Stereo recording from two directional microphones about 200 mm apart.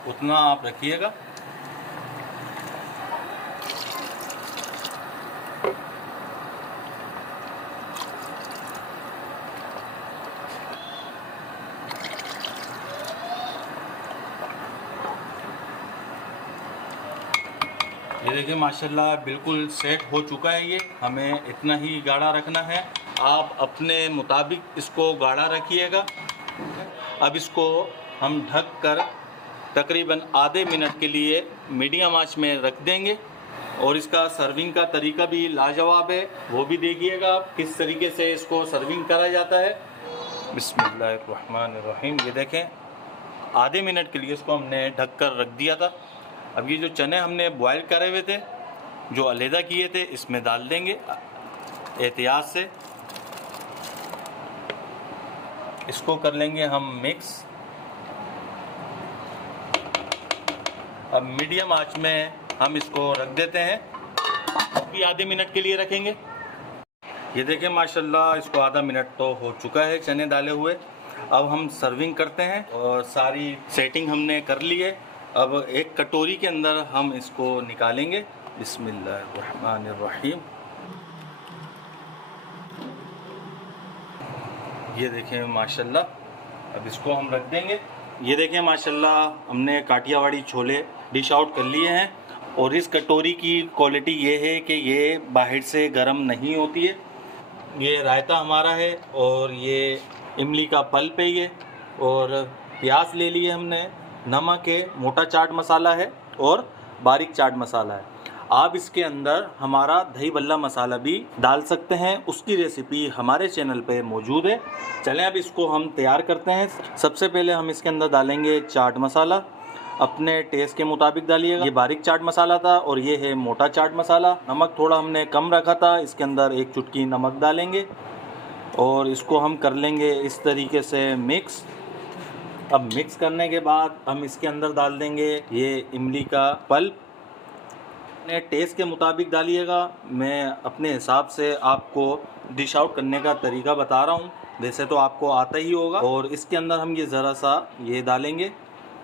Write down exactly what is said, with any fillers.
उतना आप रखिएगा। ये देखिए माशाल्लाह बिल्कुल सेट हो चुका है। ये हमें इतना ही गाढ़ा रखना है, आप अपने मुताबिक इसको गाढ़ा रखिएगा। अब इसको हम ढक कर तकरीबन आधे मिनट के लिए मीडियम आंच में रख देंगे। और इसका सर्विंग का तरीका भी लाजवाब है, वो भी देखिएगा आप किस तरीके से इसको सर्विंग करा जाता है। बिस्मिल्लाहिर्रहमानिर्रहीम। ये देखें आधे मिनट के लिए इसको हमने ढक कर रख दिया था। अब ये जो चने हमने बॉयल करे हुए थे, जो अलहदा किए थे, इसमें डाल देंगे एहतियात से। इसको कर लेंगे हम मिक्स। अब मीडियम आंच में हम इसको रख देते हैं, अभी आधे मिनट के लिए रखेंगे। ये देखें माशाल्लाह इसको आधा मिनट तो हो चुका है चने डाले हुए। अब हम सर्विंग करते हैं और सारी सेटिंग हमने कर ली है। अब एक कटोरी के अंदर हम इसको निकालेंगे। बिस्मिल्लाहिर्रहमानिर्रहीम। ये देखें माशाल्लाह, अब इसको हम रख देंगे। ये देखें माशाल्लाह हमने काठियावाड़ी छोले डिश आउट कर लिए हैं। और इस कटोरी की क्वालिटी ये है कि ये बाहर से गर्म नहीं होती है। ये रायता हमारा है और ये इमली का पल्प है ये, और प्याज ले लिए हमने, नमक है, मोटा चाट मसाला है और बारीक चाट मसाला है। आप इसके अंदर हमारा दही बल्ला मसाला भी डाल सकते हैं, उसकी रेसिपी हमारे चैनल पे मौजूद है। चलें अब इसको हम तैयार करते हैं। सबसे पहले हम इसके अंदर डालेंगे चाट मसाला, अपने टेस्ट के मुताबिक डालिएगा। ये बारीक चाट मसाला था और ये है मोटा चाट मसाला। नमक थोड़ा हमने कम रखा था, इसके अंदर एक चुटकी नमक डालेंगे और इसको हम कर लेंगे इस तरीके से मिक्स। अब मिक्स करने के बाद हम इसके अंदर डाल देंगे ये इमली का पल्प। अपने टेस्ट के मुताबिक डालिएगा, मैं अपने हिसाब से आपको डिश आउट करने का तरीका बता रहा हूँ, वैसे तो आपको आता ही होगा। और इसके अंदर हम ये ज़रा सा ये डालेंगे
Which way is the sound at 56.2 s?
55° left (ahead or behind).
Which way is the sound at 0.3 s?
55° left (ahead or behind).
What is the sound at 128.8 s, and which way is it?
Speech, 25° right (ahead or behind).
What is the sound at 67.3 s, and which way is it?
Speech, 50° left (ahead or behind).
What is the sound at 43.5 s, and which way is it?
Speech, 55° left (ahead or behind).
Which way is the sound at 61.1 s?
50° left (ahead or behind).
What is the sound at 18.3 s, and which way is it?
Speech, 50° left (ahead or behind).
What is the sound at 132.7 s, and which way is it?
Speech, 25° right (ahead or behind).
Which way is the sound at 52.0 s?
45° left (ahead or behind).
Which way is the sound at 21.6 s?
50° left (ahead or behind).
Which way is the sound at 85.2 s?
50° left (ahead or behind).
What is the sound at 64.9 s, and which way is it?
A man's voice, 45° left (ahead or behind).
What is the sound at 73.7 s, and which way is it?
A man's voice, 45° left (ahead or behind).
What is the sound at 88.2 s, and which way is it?
Speech, 40° right (ahead or behind).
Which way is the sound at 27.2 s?
55° left (ahead or behind).